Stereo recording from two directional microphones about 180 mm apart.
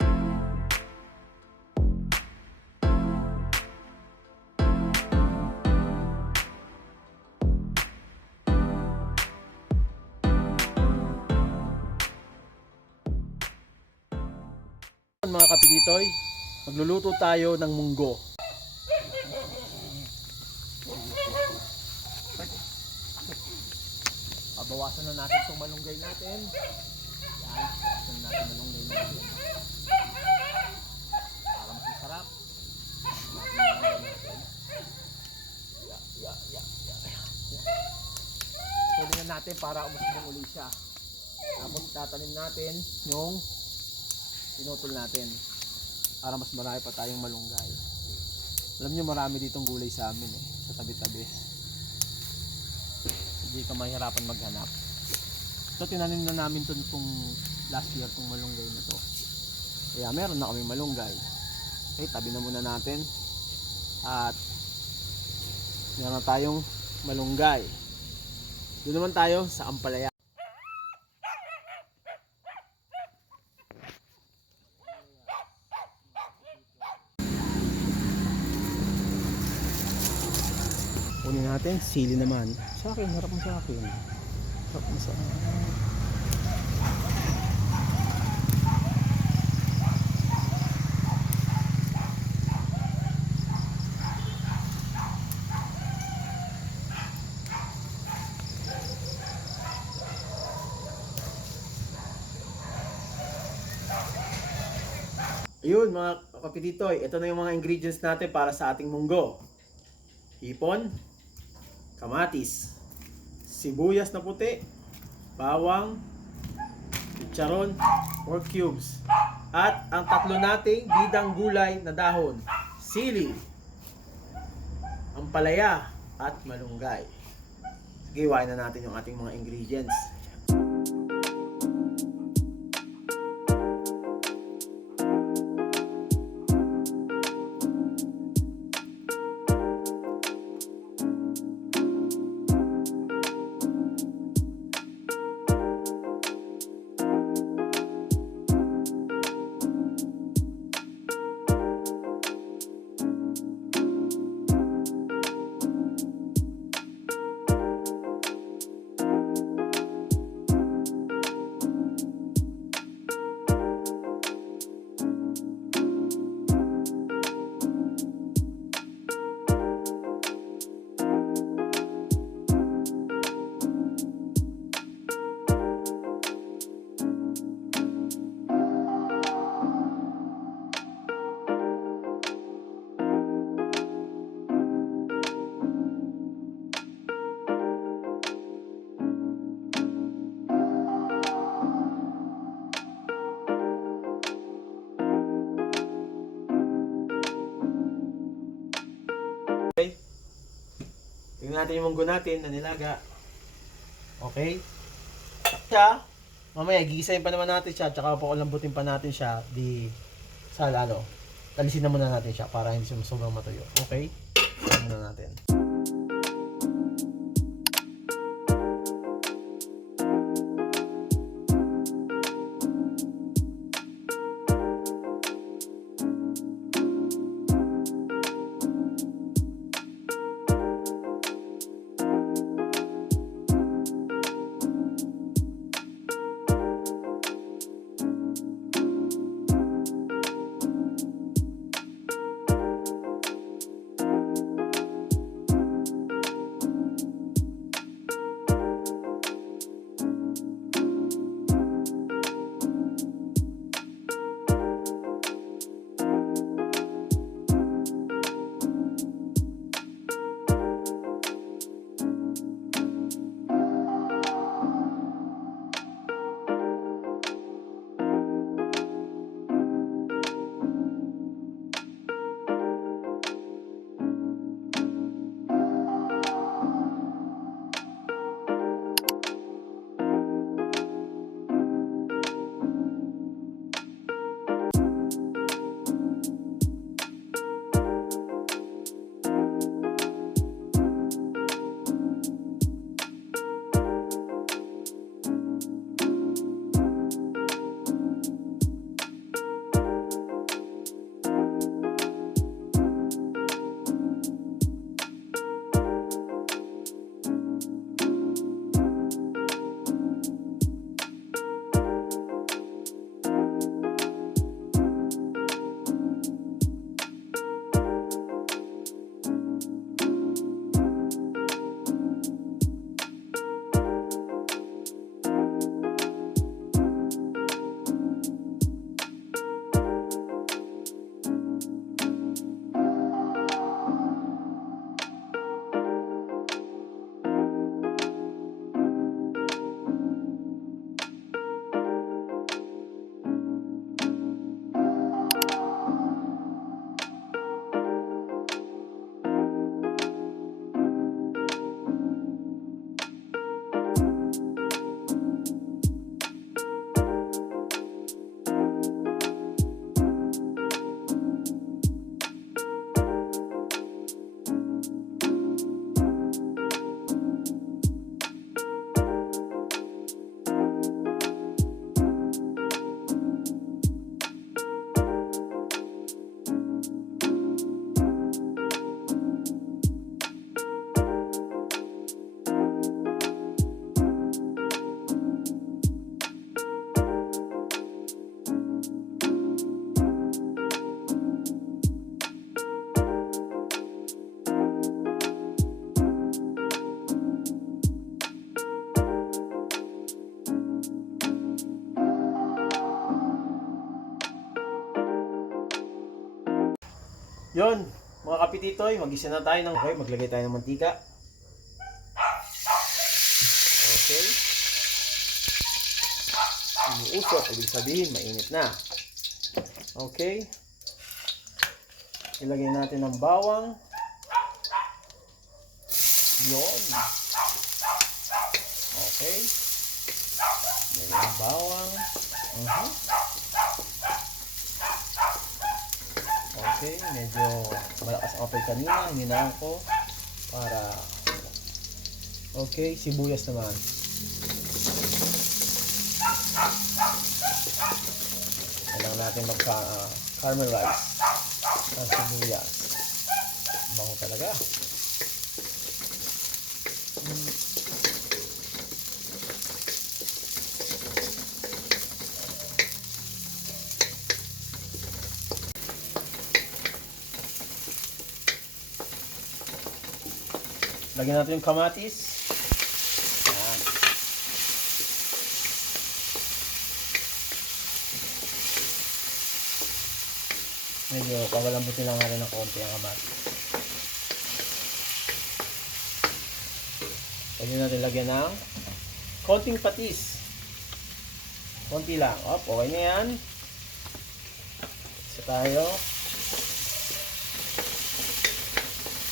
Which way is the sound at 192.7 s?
Centre (ahead or behind).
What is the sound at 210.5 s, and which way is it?
Speech, 10° left (ahead or behind).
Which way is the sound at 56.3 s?
20° right (ahead or behind).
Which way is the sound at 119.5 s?
Centre (ahead or behind).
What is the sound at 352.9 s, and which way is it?
Music, centre (ahead or behind).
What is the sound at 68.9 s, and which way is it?
Speech, 15° right (ahead or behind).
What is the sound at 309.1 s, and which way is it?
Music, centre (ahead or behind).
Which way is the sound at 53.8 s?
5° right (ahead or behind).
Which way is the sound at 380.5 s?
Centre (ahead or behind).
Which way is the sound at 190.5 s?
Centre (ahead or behind).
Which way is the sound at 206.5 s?
5° left (ahead or behind).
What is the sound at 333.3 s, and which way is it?
Music, centre (ahead or behind).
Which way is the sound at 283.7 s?
Centre (ahead or behind).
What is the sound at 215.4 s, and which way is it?
Music, centre (ahead or behind).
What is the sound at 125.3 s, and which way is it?
Speech, 5° left (ahead or behind).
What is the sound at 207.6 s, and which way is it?
Speech, 15° left (ahead or behind).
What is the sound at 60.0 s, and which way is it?
Speech, 15° right (ahead or behind).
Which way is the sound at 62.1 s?
10° right (ahead or behind).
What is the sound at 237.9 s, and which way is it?
Music, centre (ahead or behind).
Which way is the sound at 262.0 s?
Centre (ahead or behind).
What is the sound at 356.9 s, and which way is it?
Music, centre (ahead or behind).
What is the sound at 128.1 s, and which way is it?
Speech, 5° right (ahead or behind).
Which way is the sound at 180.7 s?
Centre (ahead or behind).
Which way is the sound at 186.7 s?
Centre (ahead or behind).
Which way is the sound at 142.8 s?
Centre (ahead or behind).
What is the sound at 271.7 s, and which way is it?
Music, centre (ahead or behind).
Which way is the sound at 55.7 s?
15° right (ahead or behind).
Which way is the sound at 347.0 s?
Centre (ahead or behind).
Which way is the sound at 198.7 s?
Centre (ahead or behind).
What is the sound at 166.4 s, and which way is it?
Music, centre (ahead or behind).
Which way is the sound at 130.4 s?
Centre (ahead or behind).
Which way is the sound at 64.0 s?
10° right (ahead or behind).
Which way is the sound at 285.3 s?
Centre (ahead or behind).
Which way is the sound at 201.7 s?
Centre (ahead or behind).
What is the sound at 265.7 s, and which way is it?
Music, centre (ahead or behind).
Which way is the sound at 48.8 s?
10° right (ahead or behind).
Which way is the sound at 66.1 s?
20° right (ahead or behind).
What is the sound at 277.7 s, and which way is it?
Music, centre (ahead or behind).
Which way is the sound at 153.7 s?
Centre (ahead or behind).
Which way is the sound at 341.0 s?
Centre (ahead or behind).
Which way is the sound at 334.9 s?
Centre (ahead or behind).